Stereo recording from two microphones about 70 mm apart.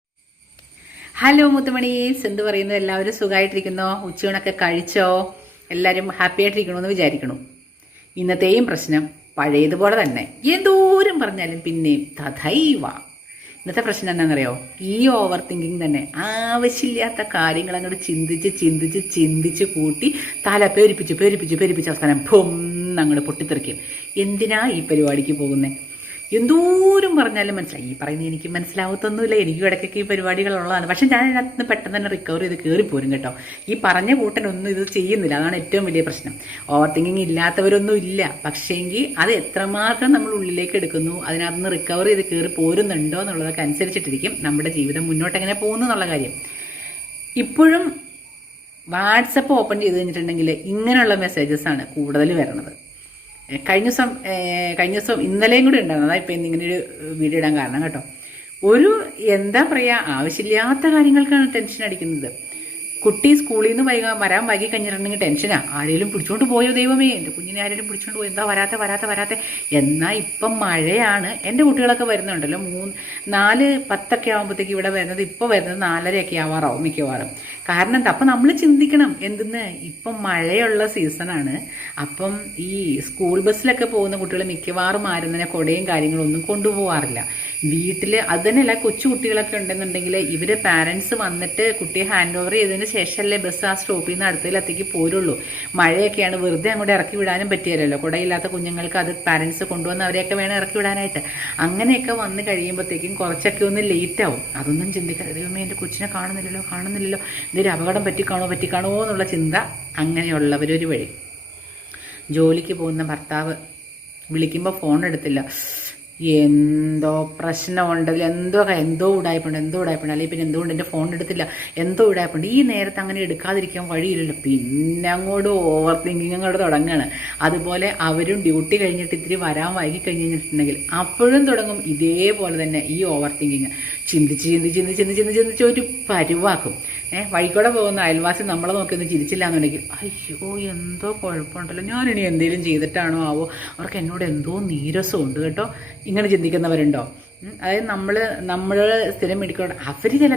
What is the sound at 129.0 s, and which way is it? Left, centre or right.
Speech, right.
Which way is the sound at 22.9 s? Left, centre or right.
Centre.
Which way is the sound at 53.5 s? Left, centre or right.
Right.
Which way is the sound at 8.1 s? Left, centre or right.
Right.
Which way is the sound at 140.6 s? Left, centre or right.
Centre.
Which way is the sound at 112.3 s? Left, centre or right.
Right.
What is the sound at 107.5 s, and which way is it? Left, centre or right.
Speech, right.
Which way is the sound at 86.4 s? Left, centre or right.
Right.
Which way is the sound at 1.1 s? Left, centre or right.
Right.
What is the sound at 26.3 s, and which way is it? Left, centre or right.
Speech, right.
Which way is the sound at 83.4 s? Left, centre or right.
Right.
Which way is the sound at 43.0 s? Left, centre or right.
Right.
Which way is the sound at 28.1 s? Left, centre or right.
Centre.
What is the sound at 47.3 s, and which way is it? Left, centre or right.
A woman's voice, right.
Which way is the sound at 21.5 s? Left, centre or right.
Right.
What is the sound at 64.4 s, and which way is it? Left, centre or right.
Speech, right.